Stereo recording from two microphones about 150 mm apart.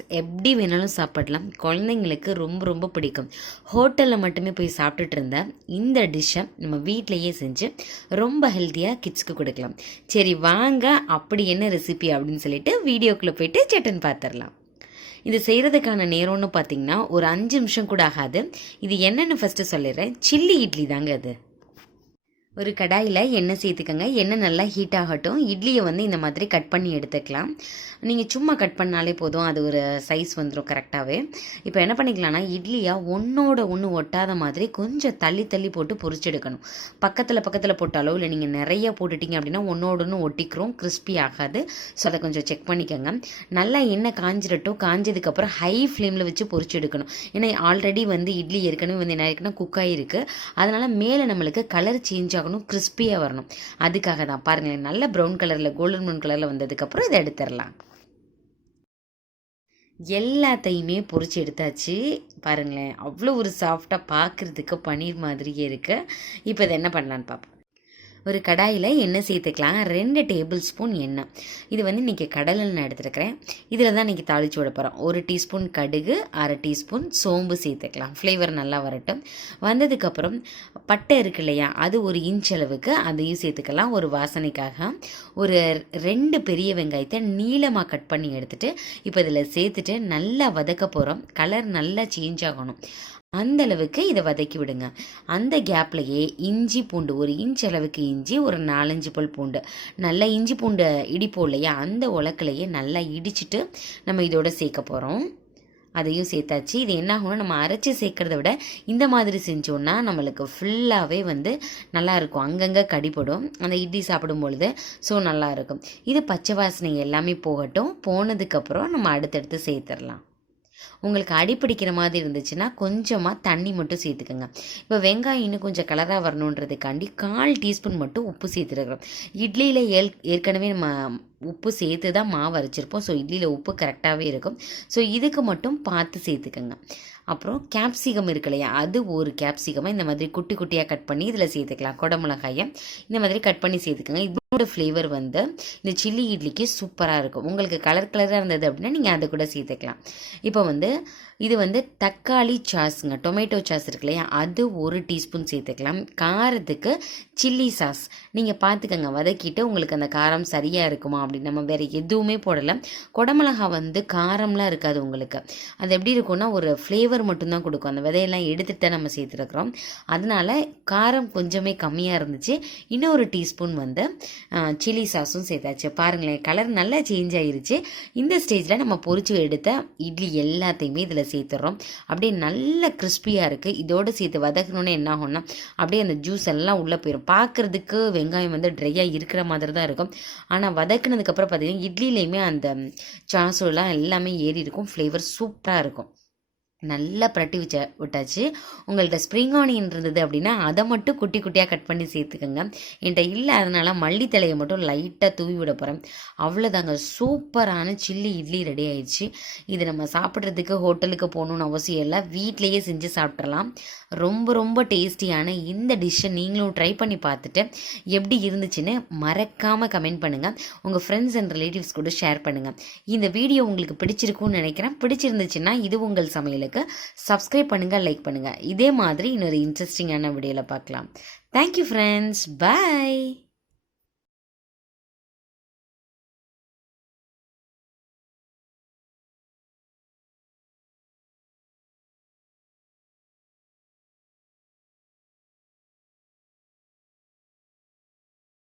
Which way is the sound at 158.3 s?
30° right (ahead or behind).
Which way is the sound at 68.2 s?
25° right (ahead or behind).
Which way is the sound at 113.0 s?
35° right (ahead or behind).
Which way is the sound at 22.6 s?
25° right (ahead or behind).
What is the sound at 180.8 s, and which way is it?
Speech, 30° right (ahead or behind).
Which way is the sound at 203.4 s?
30° right (ahead or behind).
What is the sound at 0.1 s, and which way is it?
A woman's voice, 35° right (ahead or behind).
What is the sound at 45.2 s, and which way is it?
Speech, 30° right (ahead or behind).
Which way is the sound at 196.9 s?
30° right (ahead or behind).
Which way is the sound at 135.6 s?
30° right (ahead or behind).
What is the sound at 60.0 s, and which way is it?
A woman's voice, 20° right (ahead or behind).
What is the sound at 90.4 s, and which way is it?
A woman's voice, 35° right (ahead or behind).